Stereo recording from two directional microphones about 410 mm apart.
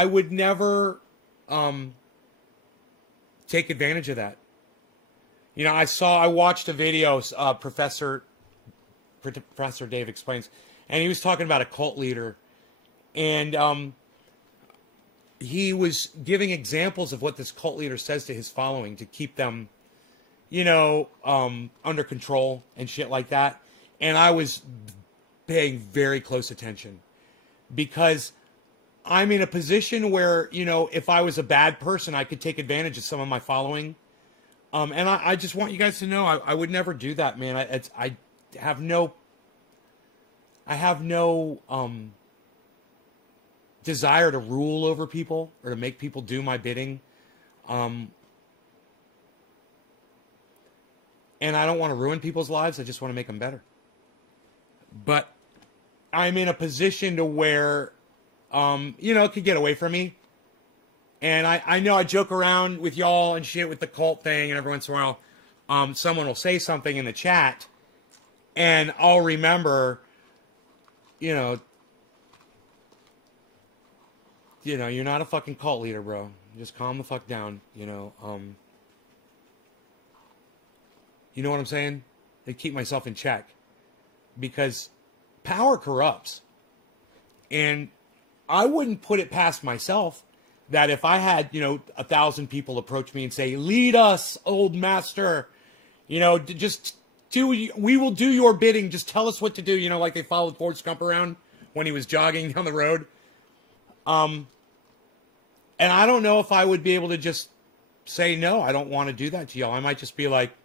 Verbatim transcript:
I would never um, take advantage of that. You know, I saw, I watched a video, uh, Professor, Professor Dave Explains, and he was talking about a cult leader, and um, he was giving examples of what this cult leader says to his following to keep them, you know, um, under control and shit like that. And I was paying very close attention because I'm in a position where, you know, if I was a bad person, I could take advantage of some of my following. Um, and I, I just want you guys to know, I, I would never do that, man. I, it's, I have no, I have no um, desire to rule over people or to make people do my bidding. Um, and I don't want to ruin people's lives. I just want to make them better. But I'm in a position to where, um, you know, it could get away from me. And I, I know I joke around with y'all and shit with the cult thing, and every once in a while, um, someone will say something in the chat, and I'll remember, you know, you know, you're not a fucking cult leader, bro. Just calm the fuck down, you know. Um, you know what I'm saying? I keep myself in check. Because power corrupts. And I wouldn't put it past myself that if I had, you know, a thousand people approach me and say, lead us, old master, you know, just do, we will do your bidding. Just tell us what to do. You know, like they followed Forrest Gump around when he was jogging down the road. Um, and I don't know if I would be able to just say, no, I don't want to do that to y'all. I might just be like,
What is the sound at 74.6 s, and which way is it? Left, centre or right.
Speech, centre.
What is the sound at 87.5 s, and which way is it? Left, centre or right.
Speech, left.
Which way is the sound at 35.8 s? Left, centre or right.
Left.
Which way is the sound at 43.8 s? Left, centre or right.
Left.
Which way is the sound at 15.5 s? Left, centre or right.
Left.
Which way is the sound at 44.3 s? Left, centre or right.
Centre.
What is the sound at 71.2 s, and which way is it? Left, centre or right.
Speech, centre.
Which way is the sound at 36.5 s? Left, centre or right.
Left.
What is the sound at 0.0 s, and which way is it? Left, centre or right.
Speech, centre.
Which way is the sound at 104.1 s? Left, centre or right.
Centre.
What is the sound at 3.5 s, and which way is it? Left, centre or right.
Speech, left.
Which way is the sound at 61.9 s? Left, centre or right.
Centre.